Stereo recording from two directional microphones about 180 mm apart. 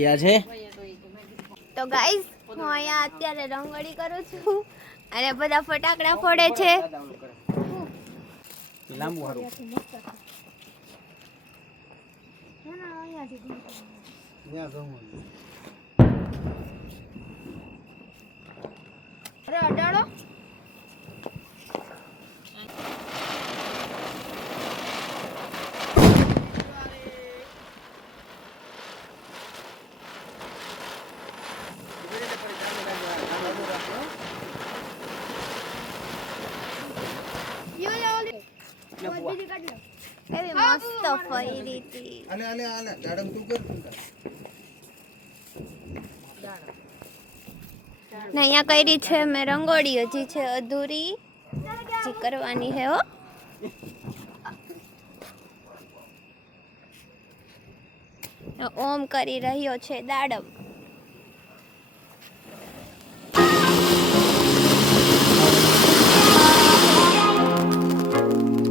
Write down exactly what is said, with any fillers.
છે તો ગાઈસ હું અહીંયા અત્યારે રંગોળી કરું છું અને બધા ફટાકડા ફોડે છે. લાંબુ હારું ના અહીંયાથી ન્યા જવું અરે અડાડો એવી મસ્ત ફરી હતી. આલે આલે આલે ગાડમ તું કર તું કર ના અહીંયા કરી છે મે રંગોળી હજી છે અધૂરી જે કરવાની છે હો. ઓમ કરી રહ્યો છે દાડમ.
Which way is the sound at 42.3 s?
65° left (ahead or behind).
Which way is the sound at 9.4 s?
50° left (ahead or behind).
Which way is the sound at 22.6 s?
Centre (ahead or behind).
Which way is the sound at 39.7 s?
40° left (ahead or behind).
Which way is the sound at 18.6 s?
40° left (ahead or behind).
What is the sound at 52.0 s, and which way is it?
Speech, centre (ahead or behind).